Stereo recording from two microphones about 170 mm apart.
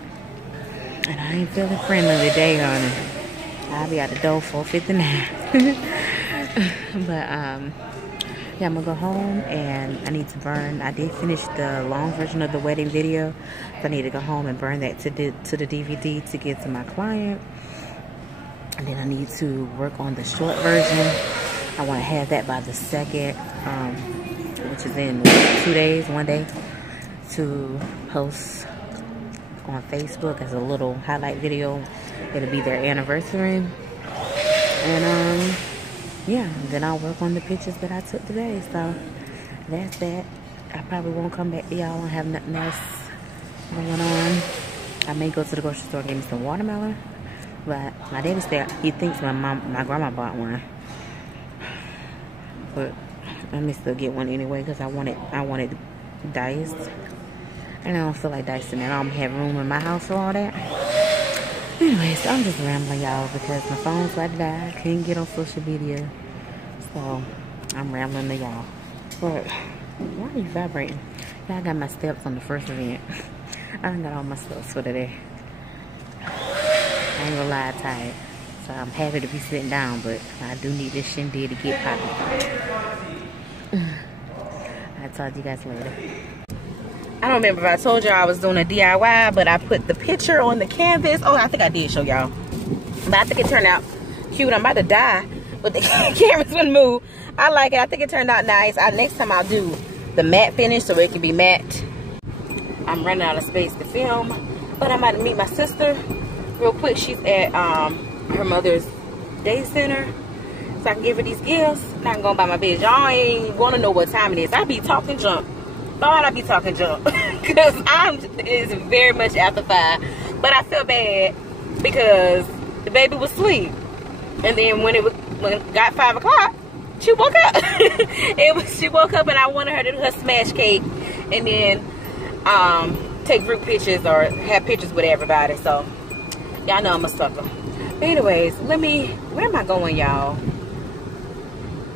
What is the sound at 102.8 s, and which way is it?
Speech, 5° right (ahead or behind).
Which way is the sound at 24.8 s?
15° right (ahead or behind).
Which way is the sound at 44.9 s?
10° right (ahead or behind).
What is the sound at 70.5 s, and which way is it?
Speech, 10° right (ahead or behind).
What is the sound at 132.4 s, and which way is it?
Speech, 10° right (ahead or behind).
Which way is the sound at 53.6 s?
10° right (ahead or behind).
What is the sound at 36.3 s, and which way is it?
Speech, 10° right (ahead or behind).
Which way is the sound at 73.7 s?
15° right (ahead or behind).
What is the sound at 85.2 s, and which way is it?
Speech, 10° right (ahead or behind).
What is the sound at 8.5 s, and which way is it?
A woman's voice, 5° right (ahead or behind).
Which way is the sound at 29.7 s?
15° right (ahead or behind).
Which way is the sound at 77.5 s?
5° right (ahead or behind).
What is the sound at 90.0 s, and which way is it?
Speech, 20° right (ahead or behind).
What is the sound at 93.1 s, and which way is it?
Speech, 15° right (ahead or behind).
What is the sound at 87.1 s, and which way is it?
Speech, 15° right (ahead or behind).